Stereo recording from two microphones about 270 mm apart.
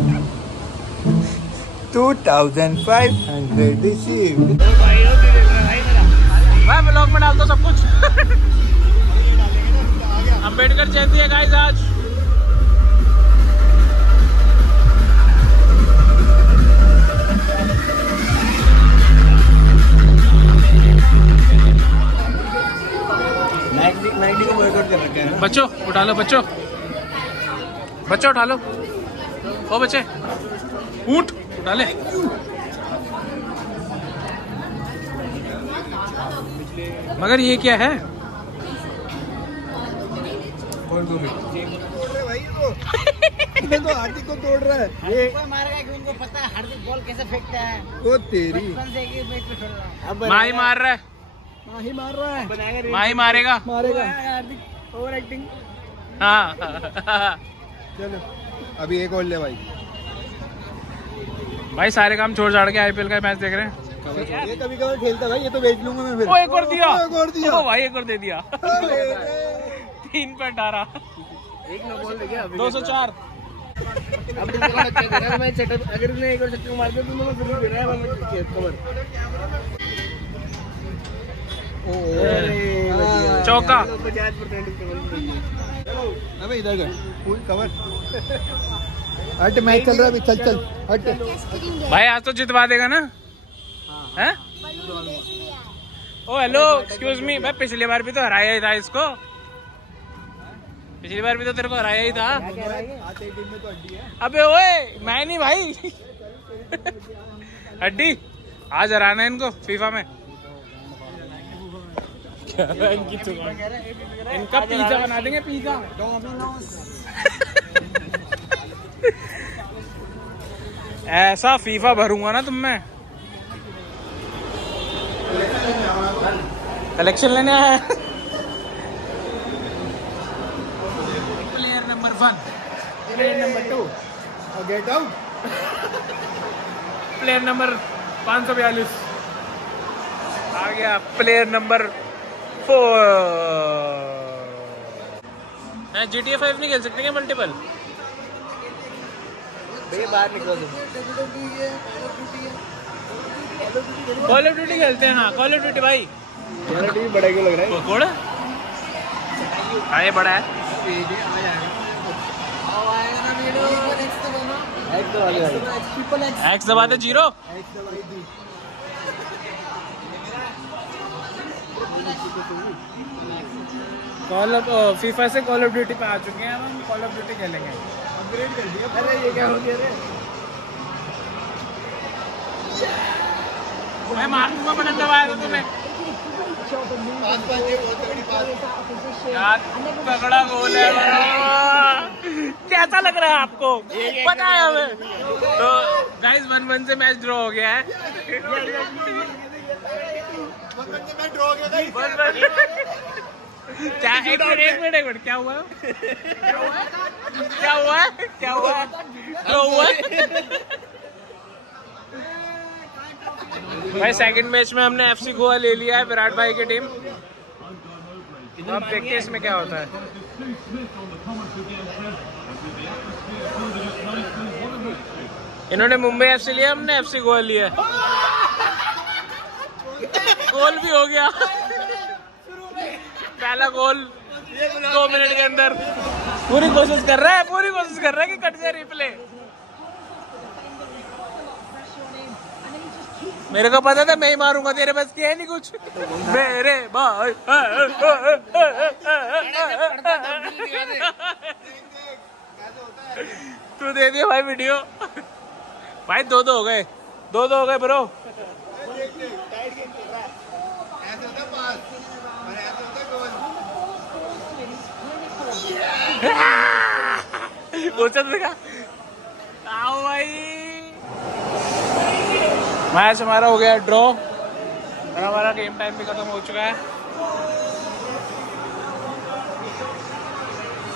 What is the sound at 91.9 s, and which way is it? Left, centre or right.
Speech, centre.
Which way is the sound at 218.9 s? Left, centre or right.
Centre.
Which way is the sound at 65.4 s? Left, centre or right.
Centre.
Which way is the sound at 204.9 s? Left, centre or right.
Centre.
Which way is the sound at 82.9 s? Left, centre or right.
Centre.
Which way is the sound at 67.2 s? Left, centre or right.
Centre.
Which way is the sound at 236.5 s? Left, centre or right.
Right.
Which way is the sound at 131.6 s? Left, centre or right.
Centre.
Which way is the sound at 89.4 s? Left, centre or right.
Right.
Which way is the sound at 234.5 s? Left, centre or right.
Right.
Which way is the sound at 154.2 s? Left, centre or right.
Right.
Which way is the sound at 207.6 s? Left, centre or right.
Centre.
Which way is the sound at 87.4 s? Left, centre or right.
Right.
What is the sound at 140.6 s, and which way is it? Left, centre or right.
A man's voice, centre.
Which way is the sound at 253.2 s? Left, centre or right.
Centre.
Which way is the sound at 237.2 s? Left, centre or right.
Centre.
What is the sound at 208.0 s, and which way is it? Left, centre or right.
Speech, centre.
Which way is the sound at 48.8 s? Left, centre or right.
Right.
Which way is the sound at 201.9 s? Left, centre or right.
Centre.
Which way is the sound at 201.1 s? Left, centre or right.
Right.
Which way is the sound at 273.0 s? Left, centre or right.
Centre.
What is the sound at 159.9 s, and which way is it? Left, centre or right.
Speech, centre.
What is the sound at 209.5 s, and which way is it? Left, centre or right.
Speech, right.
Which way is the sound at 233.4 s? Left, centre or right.
Centre.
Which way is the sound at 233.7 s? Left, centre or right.
Right.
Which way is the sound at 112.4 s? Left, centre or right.
Right.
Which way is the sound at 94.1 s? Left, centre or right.
Centre.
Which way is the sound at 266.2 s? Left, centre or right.
Centre.